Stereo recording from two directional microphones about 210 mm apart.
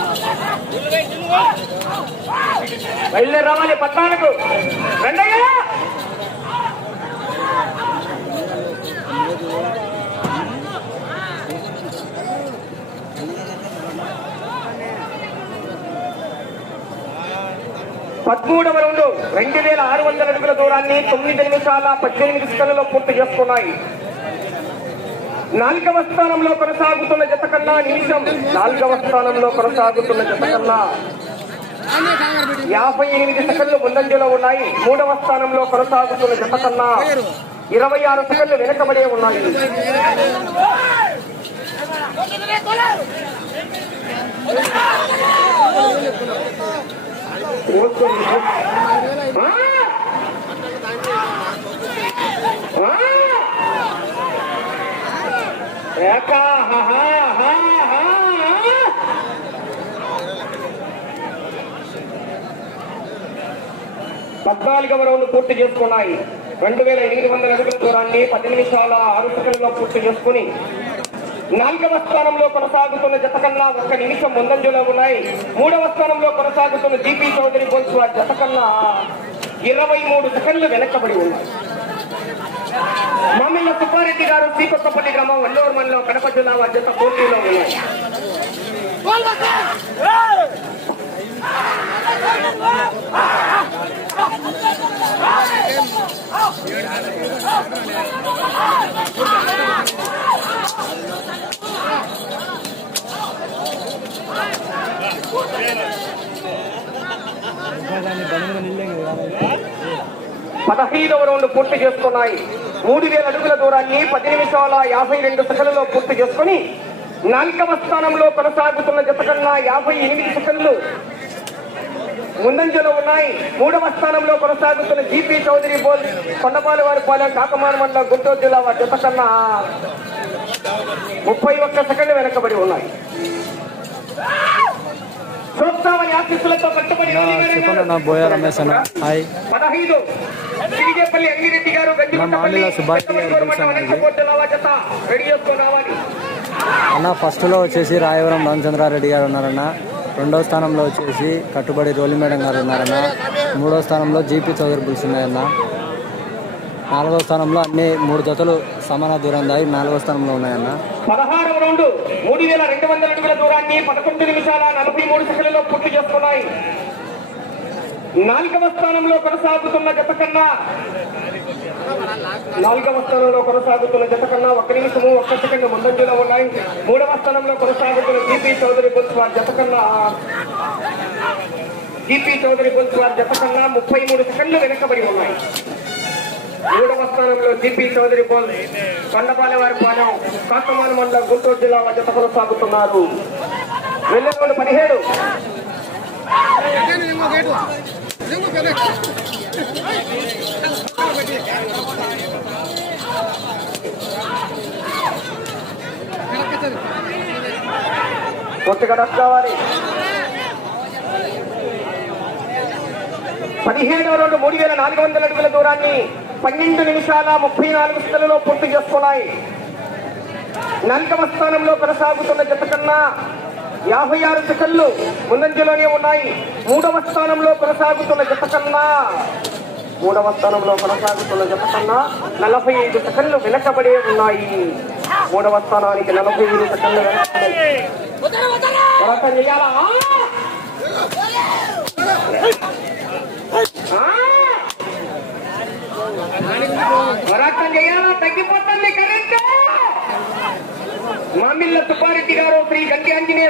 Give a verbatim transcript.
బయలుదేరి రావాలి పద్నాలుగు రెండయ్యా పదమూడవ రౌండ్ రెండు వేల ఆరు వందల అడుగుల దూరాన్ని తొమ్మిది నిమిషాల పద్దెనిమిది సెకండ్లలో పూర్తి చేసుకున్నాయి. నాలుగవ స్థానంలో కొనసాగుతున్న జత కన్నా నిమిషం నాలుగవ స్థానంలో కొనసాగుతున్న జత కన్నా యాభై ఎనిమిది సెకండ్లు ముందంజలో ఉన్నాయి. మూడవ స్థానంలో కొనసాగుతున్న జత కన్నా ఇరవై ఆరు సెకండ్లు వెనకబడే ఉన్నాయి. పద్నాలుగవ రౌండ్ పూర్తి చేసుకున్నాయి. రెండు వేల ఎనిమిది వందల అడుగుల దూరాన్ని పది నిమిషాల ఆరు సెకండ్లలో పూర్తి చేసుకుని నాలుగవ స్థానంలో కొనసాగుతున్న జత కన్నా ఒక్క నిమిషం ముందంజలో ఉన్నాయి. మూడవ స్థానంలో కొనసాగుతున్న జీపీ చౌదరి బోల్స్ జత కన్నా ఇరవై మూడు సెకండ్లు వెనకబడి ఉన్నాయి. మామిళ్ళ సుబ్బారెడ్డి గారు శ్రీకొత్తపల్లి గ్రామం వల్లూరు మండలం కడప జిల్లా వారి జత పోటీలో ఉన్నాయి. పదహైదవ రౌండ్ పూర్తి చేసుకున్నాయి. మూడు వేల అడుగుల దూరాన్ని పది నిమిషాల యాభై రెండు సెకండ్లలో పూర్తి చేసుకుని నాలుగవ స్థానంలో కొనసాగుతున్న జత కన్నా యాభై ఎనిమిది సెకండ్లు ముందంజలో ఉన్నాయి. మూడవ స్థానంలో కొనసాగుతున్న జీపీ చౌదరి బోల్ కొండపాలి వారి పాలెం కాకమాన మండలం గుంటూరు జిల్లా వారి జత కన్నా ముప్పై ఒక్క సెకండ్లు వెనకబడి ఉన్నాయి. పదహైదు శ్రీజేపల్లి అంగిరెడ్డి గారు అన్న ఫస్ట్ లో వచ్చేసి రాయవరం రామచంద్రారెడ్డి గారు ఉన్నారన్న. రెండో స్థానంలో వచ్చేసి కట్టుబడి రోలి మేడం గారు ఉన్నారన్న. మూడో స్థానంలో జీపీ చౌదరి బుల్స్ ఉన్నాయన్న. నాలుగో స్థానంలో అన్ని మూడు జతలు సమాన దూరం దాయి నాలుగో స్థానంలో ఉన్నాయన్న. పదహారవ రౌండ్ మూడు వేల రెండు వందల అడుగుల దూరాన్ని పదకొండు నిమిషాల నలభై మూడు సెకండ్లలో పూర్తి చేసుకున్నాయి. నాలుగవ స్థానంలో కొనసాగుతున్న జత కన్నా నాలుగవ స్థానంలో కొనసాగుతున్న జత కన్నా ఒక్క నిమిషము ఒక్క సెకండ్ ముందంజలో ఉన్నాయి. మూడవ స్థానంలో కొనసాగుతున్న జీపీ చౌదరి బుల్స్ వారి జత కన్నా జీపీ చౌదరి బుల్స్ వారి జత కన్నా ముప్పై మూడు సెకండ్లు వెనకబడి ఉన్నాయి. మూడవ స్థానంలో జీపీ చౌదరి బోల్ కొండపాలెం వారి పాలెం కాకమాన మండలం గుంటూరు జిల్లా జత కొనసాగుతున్నారు. వెళ్ళే రోజు పదిహేడు కొత్తగా కావాలి. పదిహేడవ రెండు మూడు వేల నాలుగు వందల అడుగుల దూరాన్ని పన్నెండు నిమిషాల ముప్పై నాలుగు సెకండ్లలో పూర్తి చేసుకున్నాయి. నాలుగవ స్థానంలో కొనసాగుతున్న జత కన్నా యాభై ఆరు సెకండ్లు ముందంజలోనే ఉన్నాయి. మూడవ స్థానంలో కొనసాగుతున్న జత కన్నా మూడవ స్థానంలో కొనసాగుతున్న జత కన్నా నలభై ఐదు సెకండ్లు వెనకబడే ఉన్నాయి. మూడవ స్థానానికి నలభై ఐదు సెకండ్లు చేయాలా? పోరాటం చేయాలా? తగ్గిపోతుంది కరెంట్. మామిళ్ళ సుబ్బారెడ్డి గారు శ్రీ గంటి ఆంజనేయ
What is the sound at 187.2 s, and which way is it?
A man's voice, 50° left (ahead or behind).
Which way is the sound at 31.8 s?
Centre (ahead or behind).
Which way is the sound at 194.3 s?
10° left (ahead or behind).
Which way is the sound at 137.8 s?
5° left (ahead or behind).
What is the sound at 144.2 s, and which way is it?
A man's voice, 50° left (ahead or behind).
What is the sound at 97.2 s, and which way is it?
Chatter, 10° left (ahead or behind).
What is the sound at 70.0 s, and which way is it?
A man's voice, 35° left (ahead or behind).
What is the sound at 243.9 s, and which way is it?
Cat, 55° left (ahead or behind).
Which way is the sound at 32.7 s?
15° right (ahead or behind).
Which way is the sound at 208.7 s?
15° right (ahead or behind).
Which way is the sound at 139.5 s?
55° left (ahead or behind).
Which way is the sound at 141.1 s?
55° left (ahead or behind).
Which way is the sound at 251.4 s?
45° left (ahead or behind).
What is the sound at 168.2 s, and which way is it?
A man's voice, 35° left (ahead or behind).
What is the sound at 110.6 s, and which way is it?
A man's voice, 10° right (ahead or behind).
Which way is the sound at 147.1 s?
15° left (ahead or behind).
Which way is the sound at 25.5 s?
15° right (ahead or behind).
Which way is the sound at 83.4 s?
40° left (ahead or behind).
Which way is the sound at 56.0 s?
40° left (ahead or behind).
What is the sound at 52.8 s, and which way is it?
Cat, 45° left (ahead or behind).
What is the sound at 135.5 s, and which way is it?
A man's voice, 15° left (ahead or behind).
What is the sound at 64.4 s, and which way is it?
A man's voice, 35° left (ahead or behind).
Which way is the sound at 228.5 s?
15° right (ahead or behind).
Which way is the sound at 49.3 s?
45° left (ahead or behind).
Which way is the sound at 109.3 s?
30° right (ahead or behind).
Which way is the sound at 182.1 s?
40° left (ahead or behind).